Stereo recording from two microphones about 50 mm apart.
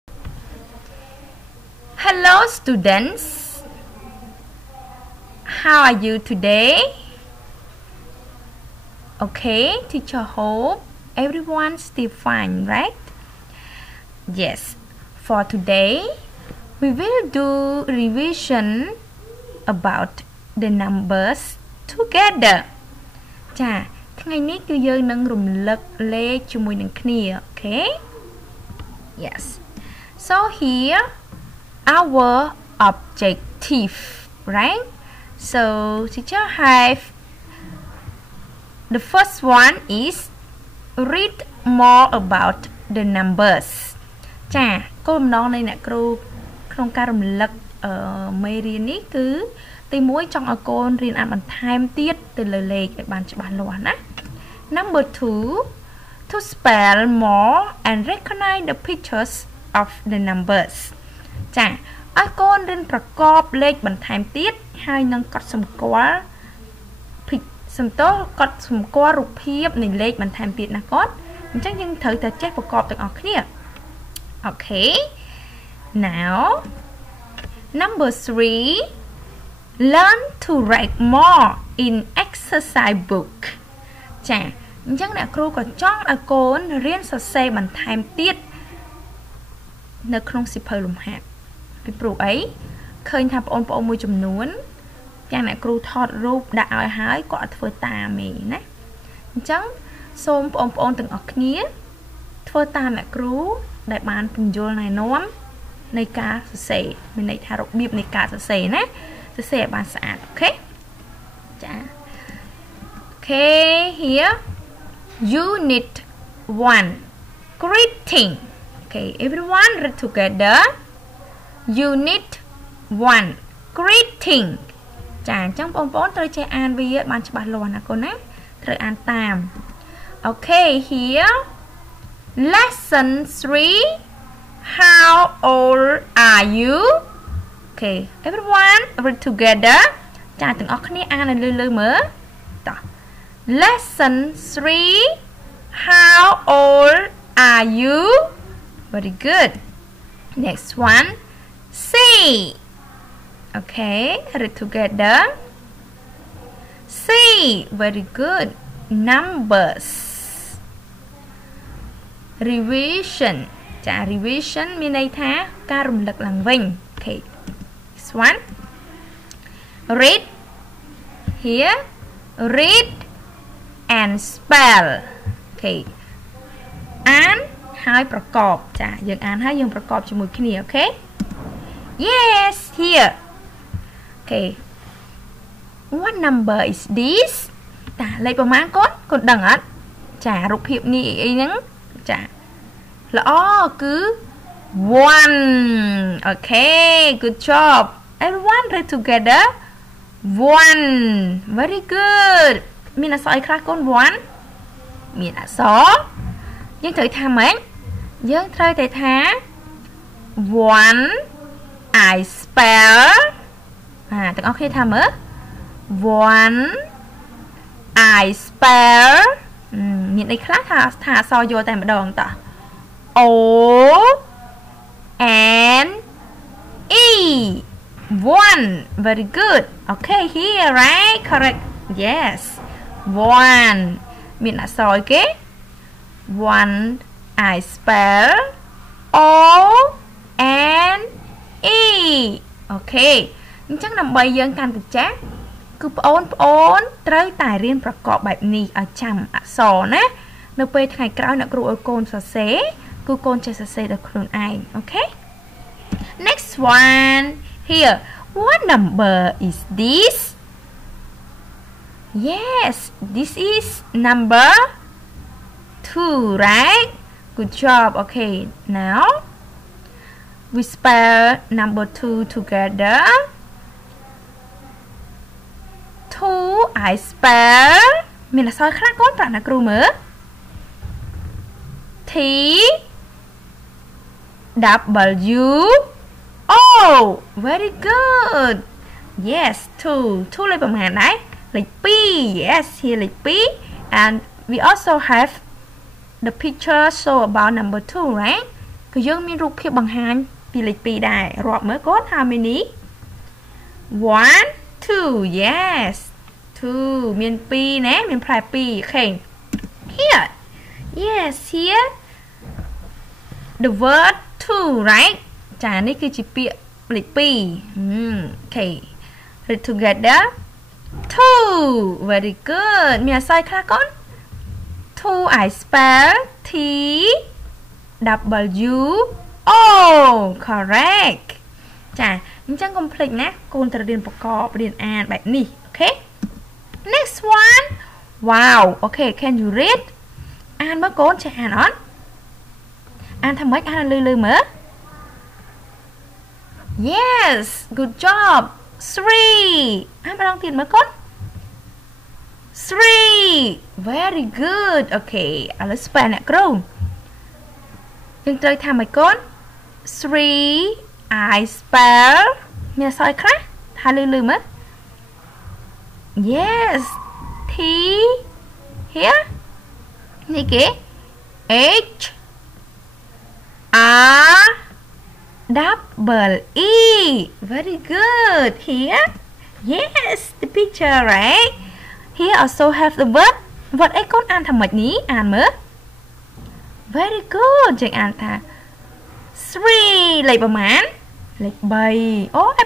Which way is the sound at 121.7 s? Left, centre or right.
Centre.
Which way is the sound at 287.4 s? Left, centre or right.
Centre.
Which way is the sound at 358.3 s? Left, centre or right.
Centre.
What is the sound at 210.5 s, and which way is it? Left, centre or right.
A woman's voice, centre.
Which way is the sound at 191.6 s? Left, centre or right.
Centre.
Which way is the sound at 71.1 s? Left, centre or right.
Centre.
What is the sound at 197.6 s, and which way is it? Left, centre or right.
Speech, centre.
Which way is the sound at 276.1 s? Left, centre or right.
Centre.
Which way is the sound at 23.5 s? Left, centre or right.
Centre.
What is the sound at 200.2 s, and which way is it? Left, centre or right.
A woman's voice, centre.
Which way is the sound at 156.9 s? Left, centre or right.
Centre.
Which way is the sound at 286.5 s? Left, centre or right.
Centre.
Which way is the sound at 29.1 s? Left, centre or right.
Centre.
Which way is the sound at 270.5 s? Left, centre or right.
Centre.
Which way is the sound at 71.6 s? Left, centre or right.
Centre.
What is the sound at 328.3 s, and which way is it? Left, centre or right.
A woman's voice, centre.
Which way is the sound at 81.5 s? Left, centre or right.
Centre.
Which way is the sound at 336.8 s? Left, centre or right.
Centre.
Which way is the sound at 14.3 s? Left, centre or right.
Centre.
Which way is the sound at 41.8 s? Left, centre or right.
Centre.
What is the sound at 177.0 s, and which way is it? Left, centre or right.
A woman's voice, centre.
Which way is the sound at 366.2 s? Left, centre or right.
Centre.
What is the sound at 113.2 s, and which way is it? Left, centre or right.
A woman's voice, centre.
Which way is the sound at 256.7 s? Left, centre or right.
Centre.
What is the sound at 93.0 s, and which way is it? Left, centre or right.
A woman's voice, centre.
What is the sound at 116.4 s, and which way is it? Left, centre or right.
Speech, centre.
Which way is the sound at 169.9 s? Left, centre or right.
Centre.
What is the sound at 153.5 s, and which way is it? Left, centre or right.
A woman's voice, centre.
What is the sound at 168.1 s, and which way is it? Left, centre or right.
A woman's voice, centre.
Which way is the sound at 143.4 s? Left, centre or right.
Centre.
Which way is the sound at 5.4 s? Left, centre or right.
Centre.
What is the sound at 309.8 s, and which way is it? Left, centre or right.
Cat, centre.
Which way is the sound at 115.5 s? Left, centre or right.
Centre.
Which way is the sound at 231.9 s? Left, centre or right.
Centre.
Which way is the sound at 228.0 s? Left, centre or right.
Centre.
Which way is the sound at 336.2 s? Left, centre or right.
Centre.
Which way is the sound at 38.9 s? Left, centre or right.
Centre.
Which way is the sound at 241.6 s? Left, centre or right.
Centre.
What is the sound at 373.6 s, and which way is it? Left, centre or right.
Speech, centre.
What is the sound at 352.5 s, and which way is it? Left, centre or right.
Speech, centre.